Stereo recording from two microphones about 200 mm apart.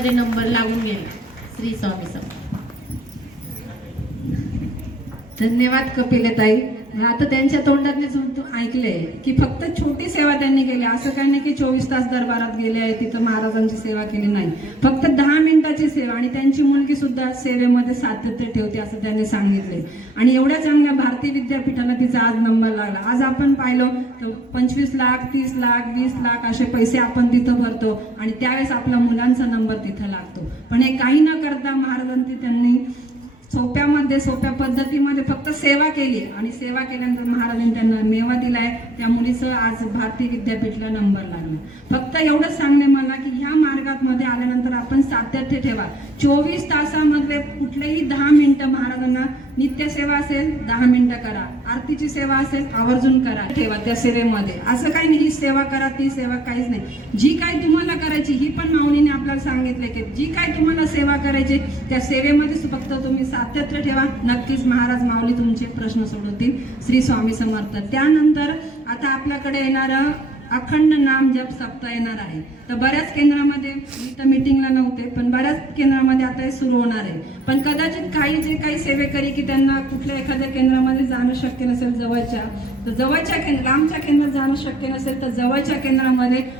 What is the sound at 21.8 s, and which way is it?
A man's voice, 90° left.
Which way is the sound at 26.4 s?
90° left.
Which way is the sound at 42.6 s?
85° left.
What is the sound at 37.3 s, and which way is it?
A man's voice, 70° left (ahead or behind).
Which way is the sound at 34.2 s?
80° left.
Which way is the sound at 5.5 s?
90° left.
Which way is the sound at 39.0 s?
80° left.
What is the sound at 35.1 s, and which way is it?
Speech, 90° left.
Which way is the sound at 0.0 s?
90° left.